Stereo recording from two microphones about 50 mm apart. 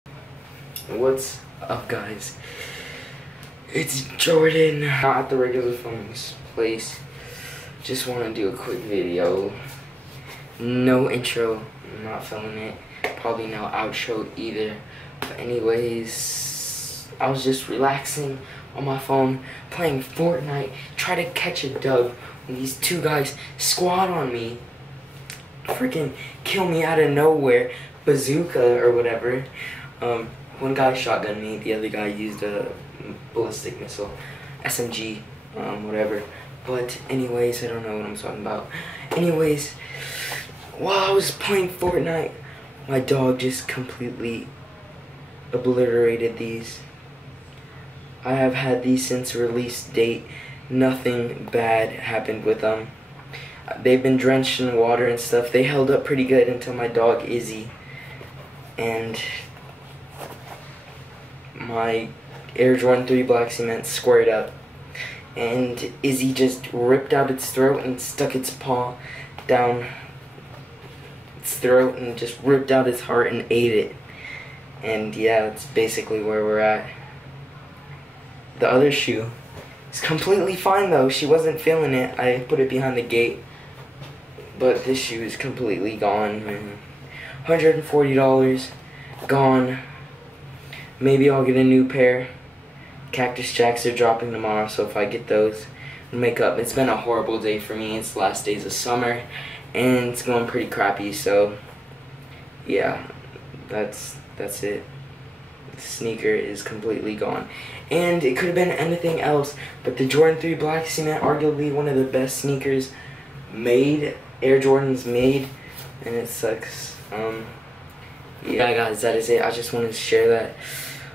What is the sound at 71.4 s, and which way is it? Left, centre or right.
Speech, centre.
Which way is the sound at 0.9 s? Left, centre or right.
Centre.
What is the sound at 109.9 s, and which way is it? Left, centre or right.
Speech, centre.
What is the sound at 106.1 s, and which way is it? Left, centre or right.
Speech, centre.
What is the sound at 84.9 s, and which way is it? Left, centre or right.
Speech, centre.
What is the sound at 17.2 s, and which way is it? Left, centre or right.
Speech, centre.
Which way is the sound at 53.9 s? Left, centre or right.
Centre.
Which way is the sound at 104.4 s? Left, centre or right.
Centre.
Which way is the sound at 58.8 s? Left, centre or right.
Centre.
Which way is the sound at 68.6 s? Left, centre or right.
Centre.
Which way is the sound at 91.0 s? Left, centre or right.
Centre.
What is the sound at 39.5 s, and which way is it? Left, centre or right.
Rub, centre.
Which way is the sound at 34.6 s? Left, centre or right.
Centre.